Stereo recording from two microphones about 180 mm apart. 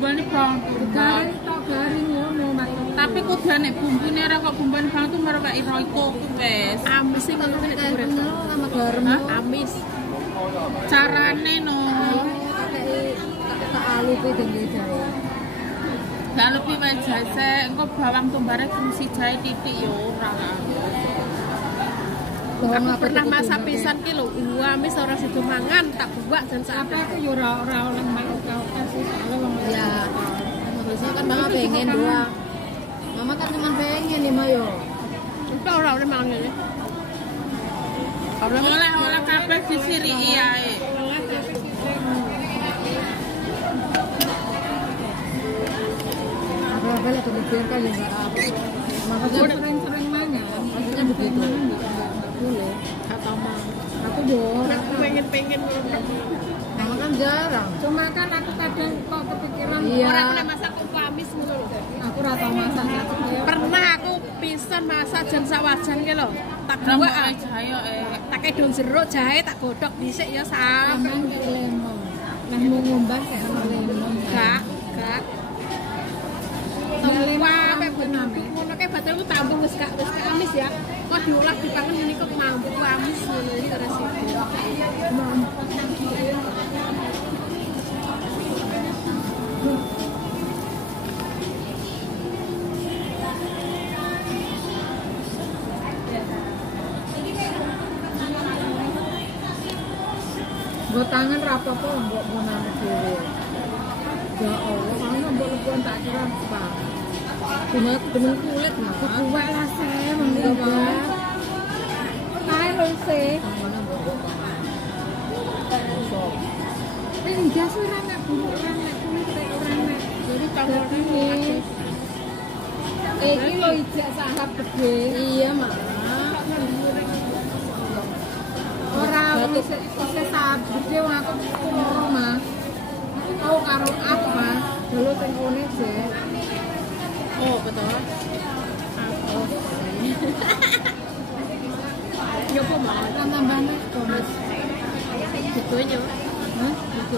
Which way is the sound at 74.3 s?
65° left (ahead or behind).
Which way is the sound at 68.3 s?
60° left (ahead or behind).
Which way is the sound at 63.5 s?
65° left (ahead or behind).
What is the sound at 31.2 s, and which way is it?
Speech, 25° left (ahead or behind).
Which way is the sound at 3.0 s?
65° right (ahead or behind).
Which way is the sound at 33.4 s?
20° left (ahead or behind).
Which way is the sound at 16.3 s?
70° right (ahead or behind).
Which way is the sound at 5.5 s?
60° right (ahead or behind).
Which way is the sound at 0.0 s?
75° right (ahead or behind).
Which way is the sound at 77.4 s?
60° left (ahead or behind).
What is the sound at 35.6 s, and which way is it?
A woman's voice, 70° left (ahead or behind).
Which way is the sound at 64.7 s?
60° left (ahead or behind).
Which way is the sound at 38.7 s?
70° right (ahead or behind).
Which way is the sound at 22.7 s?
70° left (ahead or behind).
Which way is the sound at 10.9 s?
75° right (ahead or behind).